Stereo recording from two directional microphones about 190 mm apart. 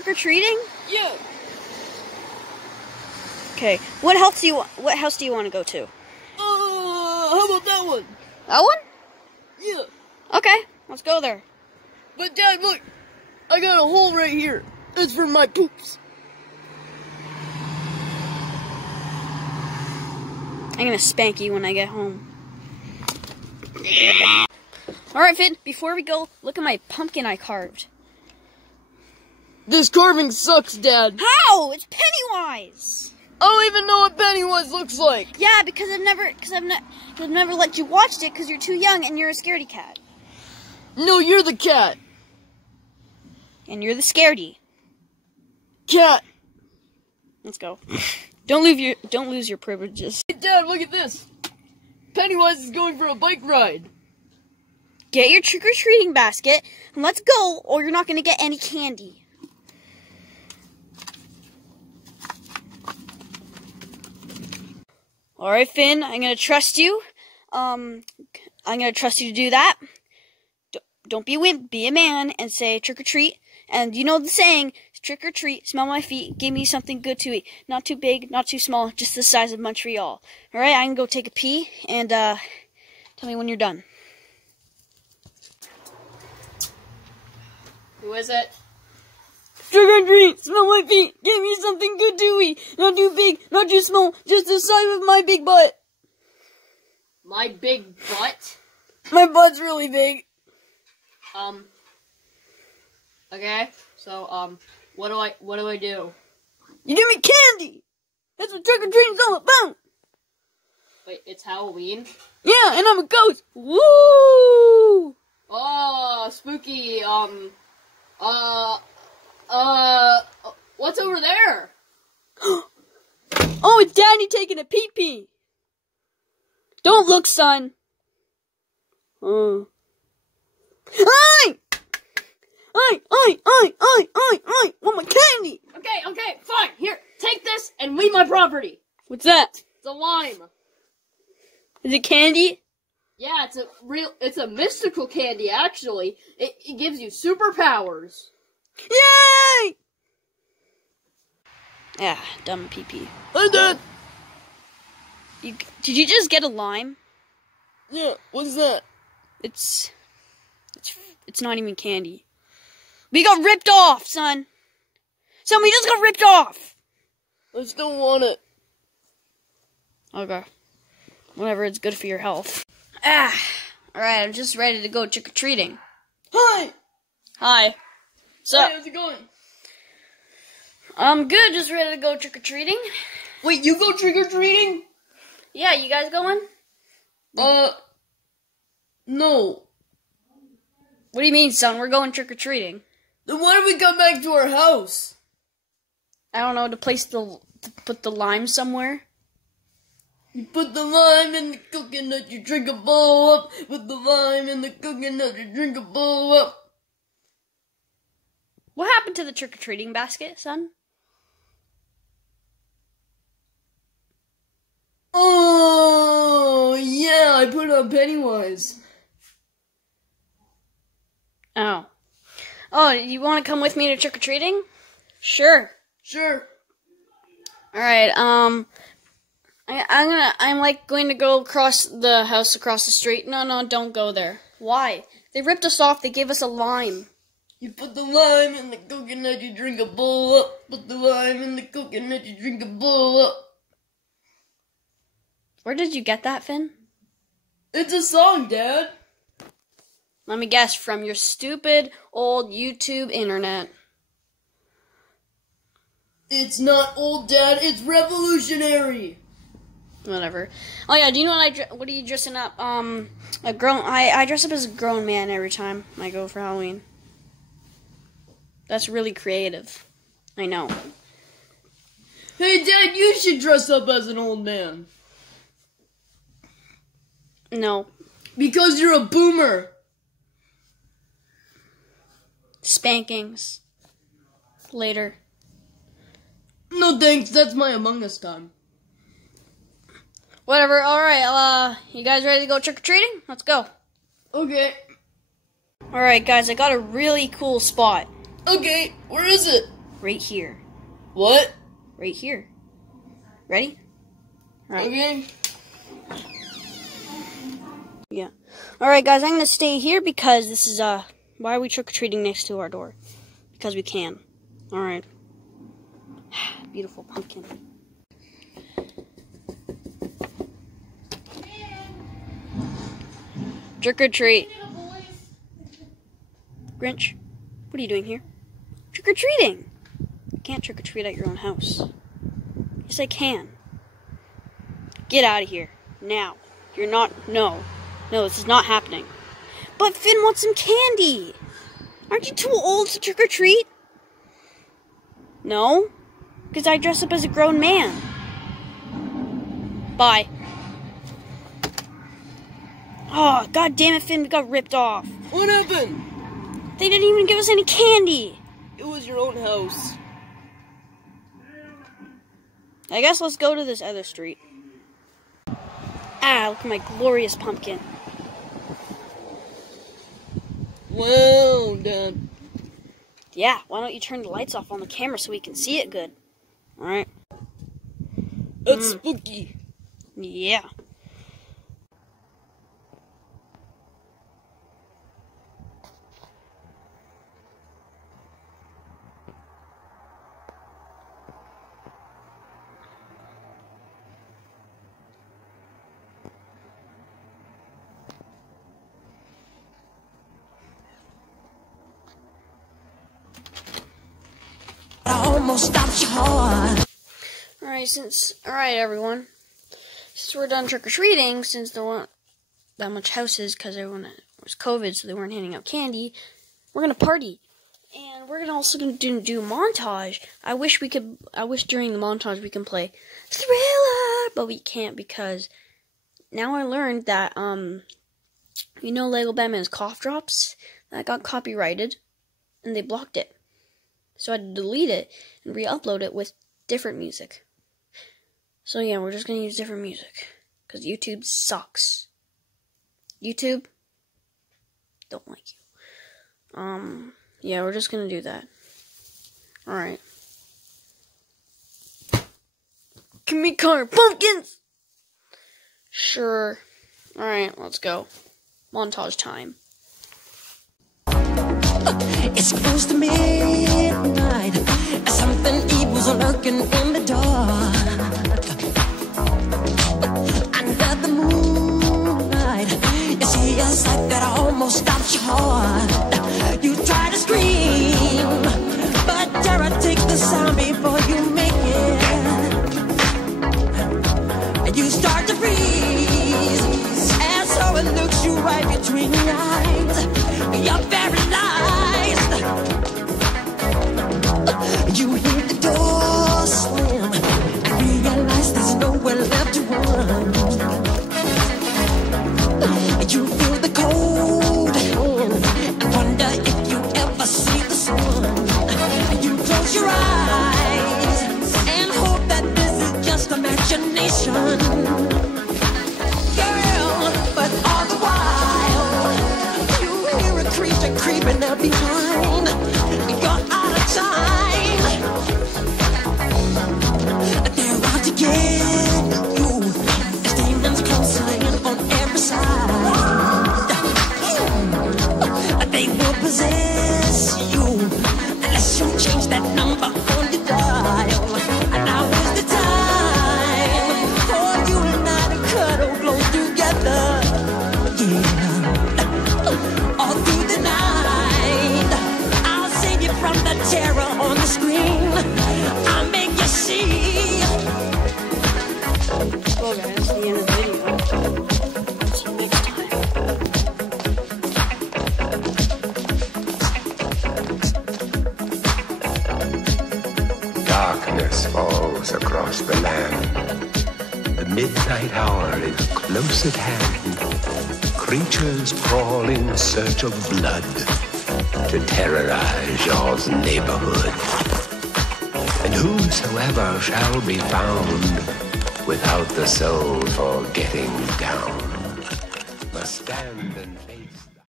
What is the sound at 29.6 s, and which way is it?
Speech, 15° left (ahead or behind).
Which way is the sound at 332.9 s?
5° right (ahead or behind).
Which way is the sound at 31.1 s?
10° right (ahead or behind).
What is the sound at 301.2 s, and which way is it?
Speech, 45° right (ahead or behind).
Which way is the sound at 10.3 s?
5° right (ahead or behind).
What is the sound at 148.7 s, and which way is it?
Speech, 10° left (ahead or behind).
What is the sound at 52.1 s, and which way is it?
Speech, 50° right (ahead or behind).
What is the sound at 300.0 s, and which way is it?
A woman's voice, 10° right (ahead or behind).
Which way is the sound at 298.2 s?
45° right (ahead or behind).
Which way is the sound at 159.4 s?
Centre (ahead or behind).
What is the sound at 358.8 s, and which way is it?
Speech, 45° right (ahead or behind).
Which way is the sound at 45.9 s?
30° left (ahead or behind).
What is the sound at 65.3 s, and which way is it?
Speech, 5° right (ahead or behind).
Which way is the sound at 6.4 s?
40° right (ahead or behind).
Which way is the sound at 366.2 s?
Centre (ahead or behind).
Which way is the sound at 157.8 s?
40° left (ahead or behind).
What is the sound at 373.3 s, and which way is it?
Speech, centre (ahead or behind).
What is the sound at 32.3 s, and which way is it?
Speech, 5° right (ahead or behind).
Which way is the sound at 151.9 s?
Centre (ahead or behind).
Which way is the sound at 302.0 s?
10° right (ahead or behind).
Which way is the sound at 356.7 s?
10° right (ahead or behind).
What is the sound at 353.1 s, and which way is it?
Speech, 10° right (ahead or behind).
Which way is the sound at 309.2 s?
10° right (ahead or behind).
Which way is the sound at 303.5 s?
15° right (ahead or behind).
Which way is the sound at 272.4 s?
50° left (ahead or behind).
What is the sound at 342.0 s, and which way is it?
Speech, 5° right (ahead or behind).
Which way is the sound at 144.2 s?
5° right (ahead or behind).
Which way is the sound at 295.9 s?
5° right (ahead or behind).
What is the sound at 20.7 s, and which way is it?
Speech, 10° right (ahead or behind).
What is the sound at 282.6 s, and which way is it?
A woman's voice, 10° right (ahead or behind).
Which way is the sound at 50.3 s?
45° right (ahead or behind).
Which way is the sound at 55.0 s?
5° right (ahead or behind).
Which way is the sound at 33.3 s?
Centre (ahead or behind).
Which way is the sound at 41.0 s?
30° left (ahead or behind).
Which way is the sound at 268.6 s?
5° right (ahead or behind).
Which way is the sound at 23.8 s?
10° right (ahead or behind).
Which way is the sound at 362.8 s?
10° right (ahead or behind).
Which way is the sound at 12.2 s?
50° right (ahead or behind).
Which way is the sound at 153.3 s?
25° left (ahead or behind).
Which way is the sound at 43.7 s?
10° right (ahead or behind).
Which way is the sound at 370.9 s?
55° right (ahead or behind).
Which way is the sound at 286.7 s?
60° left (ahead or behind).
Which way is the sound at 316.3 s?
10° left (ahead or behind).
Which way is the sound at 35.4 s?
20° right (ahead or behind).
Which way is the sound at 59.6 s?
15° right (ahead or behind).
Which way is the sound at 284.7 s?
25° right (ahead or behind).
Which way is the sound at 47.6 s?
10° right (ahead or behind).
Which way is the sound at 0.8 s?
30° right (ahead or behind).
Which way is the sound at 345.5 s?
10° right (ahead or behind).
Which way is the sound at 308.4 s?
15° right (ahead or behind).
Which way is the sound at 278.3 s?
45° left (ahead or behind).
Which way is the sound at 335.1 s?
5° right (ahead or behind).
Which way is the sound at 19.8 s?
15° left (ahead or behind).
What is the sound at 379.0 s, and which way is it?
Speech, 40° right (ahead or behind).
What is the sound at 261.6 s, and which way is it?
A woman's voice, 15° right (ahead or behind).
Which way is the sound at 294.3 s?
50° left (ahead or behind).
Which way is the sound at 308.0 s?
5° right (ahead or behind).